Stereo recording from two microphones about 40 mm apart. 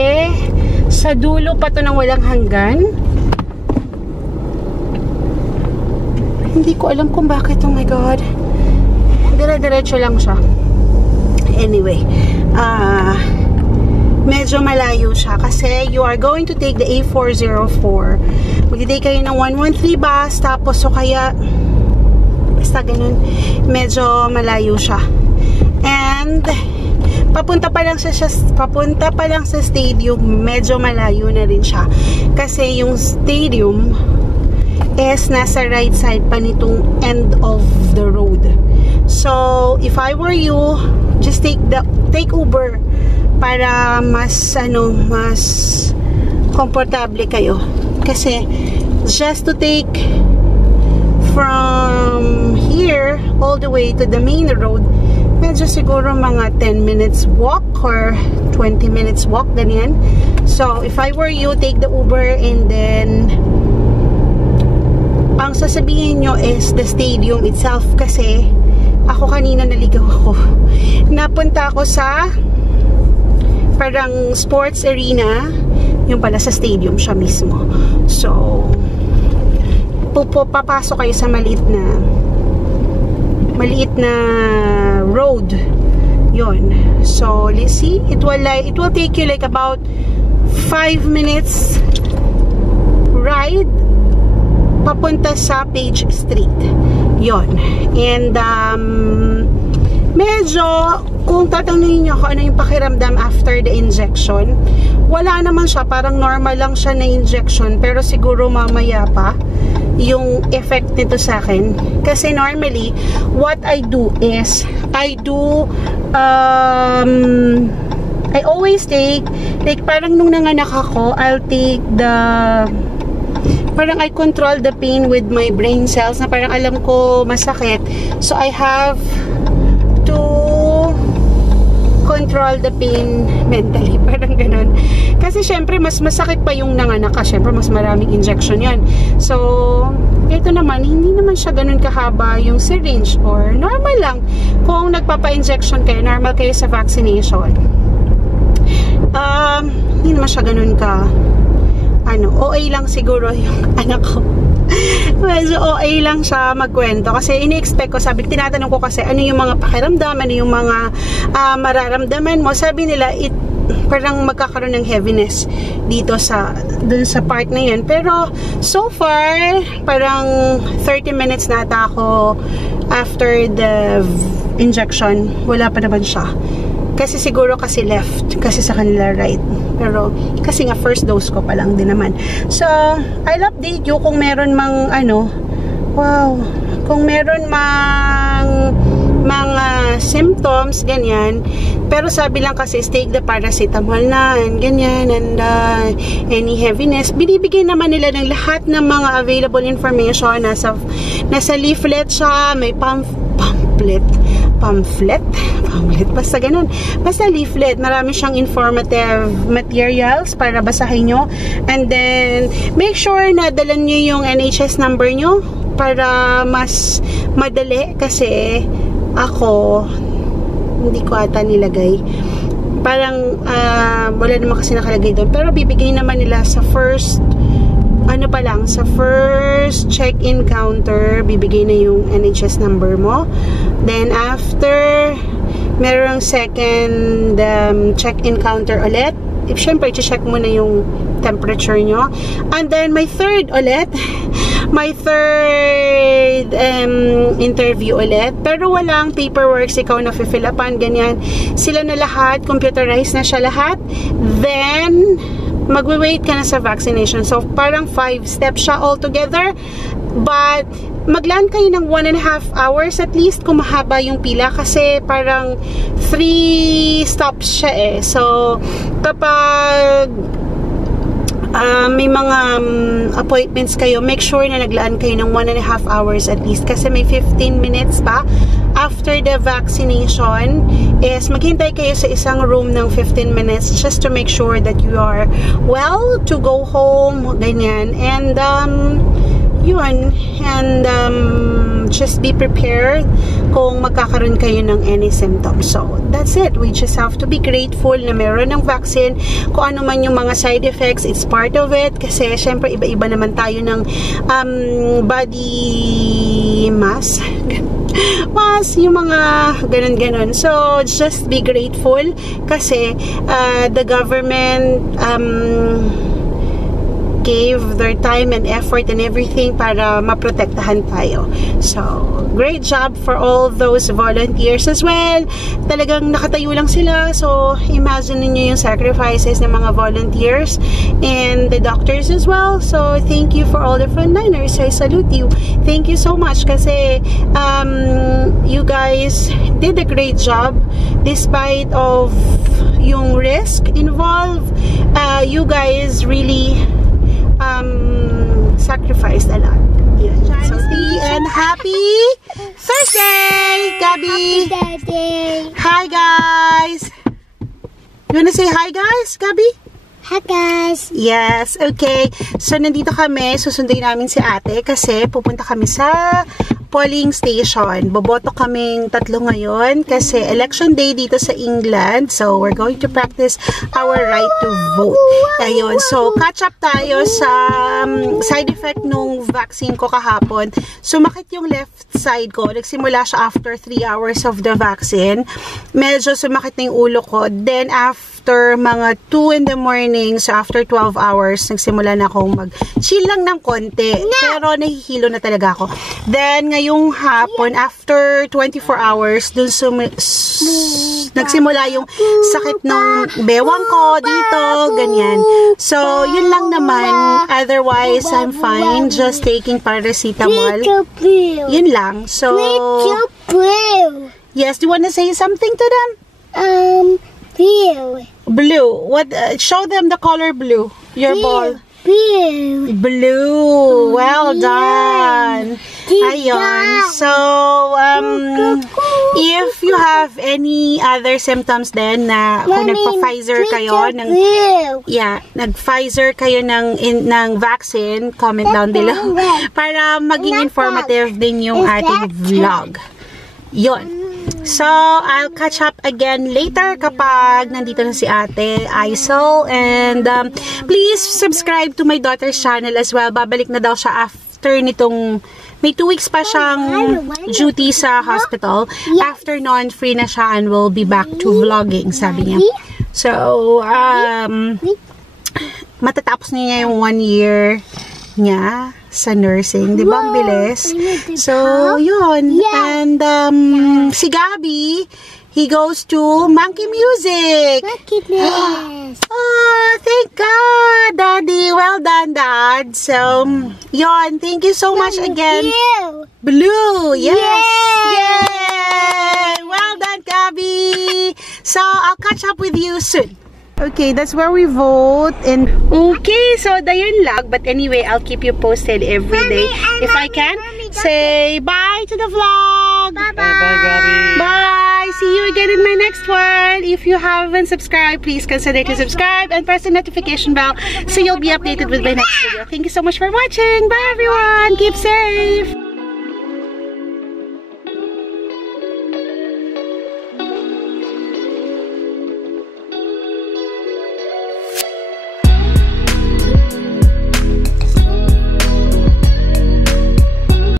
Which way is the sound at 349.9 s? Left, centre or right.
Centre.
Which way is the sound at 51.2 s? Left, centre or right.
Centre.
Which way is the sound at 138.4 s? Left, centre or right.
Centre.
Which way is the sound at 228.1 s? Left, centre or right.
Centre.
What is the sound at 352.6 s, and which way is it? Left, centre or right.
Speech, centre.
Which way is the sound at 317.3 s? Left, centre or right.
Centre.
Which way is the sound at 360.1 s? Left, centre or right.
Centre.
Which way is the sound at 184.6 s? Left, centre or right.
Centre.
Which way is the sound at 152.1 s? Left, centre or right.
Centre.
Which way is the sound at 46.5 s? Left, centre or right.
Centre.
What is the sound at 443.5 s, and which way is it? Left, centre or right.
Speech, centre.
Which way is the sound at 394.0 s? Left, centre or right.
Centre.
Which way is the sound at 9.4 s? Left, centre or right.
Centre.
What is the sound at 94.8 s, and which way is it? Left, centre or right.
A woman's voice, centre.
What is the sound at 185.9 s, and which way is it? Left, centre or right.
Babbling, centre.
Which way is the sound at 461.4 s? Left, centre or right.
Centre.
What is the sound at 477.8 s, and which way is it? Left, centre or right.
Speech, centre.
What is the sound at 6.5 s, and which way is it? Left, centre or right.
Speech, centre.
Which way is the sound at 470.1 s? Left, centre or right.
Centre.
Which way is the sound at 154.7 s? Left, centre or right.
Centre.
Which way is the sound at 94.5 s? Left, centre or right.
Centre.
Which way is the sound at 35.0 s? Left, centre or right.
Centre.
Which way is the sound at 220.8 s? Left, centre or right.
Centre.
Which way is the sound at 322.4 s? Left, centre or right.
Centre.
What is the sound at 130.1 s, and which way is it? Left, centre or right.
Vehicle, right.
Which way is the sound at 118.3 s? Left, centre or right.
Centre.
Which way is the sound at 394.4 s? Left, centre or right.
Centre.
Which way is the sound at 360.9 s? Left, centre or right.
Centre.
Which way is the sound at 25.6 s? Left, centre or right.
Centre.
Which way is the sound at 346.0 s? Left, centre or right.
Centre.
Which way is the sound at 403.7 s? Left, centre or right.
Centre.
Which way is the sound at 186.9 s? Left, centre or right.
Centre.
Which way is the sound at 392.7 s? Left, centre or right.
Centre.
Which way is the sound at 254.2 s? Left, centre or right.
Centre.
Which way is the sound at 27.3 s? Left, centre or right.
Centre.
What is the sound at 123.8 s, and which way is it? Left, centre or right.
Speech, centre.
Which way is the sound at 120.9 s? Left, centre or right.
Centre.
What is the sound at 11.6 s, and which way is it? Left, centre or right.
Speech, centre.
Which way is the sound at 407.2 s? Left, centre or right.
Centre.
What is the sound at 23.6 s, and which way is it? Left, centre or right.
Speech, centre.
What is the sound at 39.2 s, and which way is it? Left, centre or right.
Speech, centre.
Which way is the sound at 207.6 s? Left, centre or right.
Centre.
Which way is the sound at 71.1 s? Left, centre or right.
Centre.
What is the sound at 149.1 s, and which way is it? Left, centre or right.
A woman's voice, centre.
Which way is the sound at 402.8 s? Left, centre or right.
Centre.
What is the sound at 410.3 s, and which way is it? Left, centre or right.
A child's voice, centre.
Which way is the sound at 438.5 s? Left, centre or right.
Centre.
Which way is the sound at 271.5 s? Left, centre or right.
Centre.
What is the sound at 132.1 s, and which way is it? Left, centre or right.
Speech, centre.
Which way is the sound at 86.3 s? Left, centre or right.
Centre.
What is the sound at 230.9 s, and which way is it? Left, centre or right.
Speech, centre.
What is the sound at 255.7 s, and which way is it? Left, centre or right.
Speech, centre.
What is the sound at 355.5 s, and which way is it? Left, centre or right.
Speech, centre.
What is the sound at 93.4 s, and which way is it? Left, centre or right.
Vehicle, centre.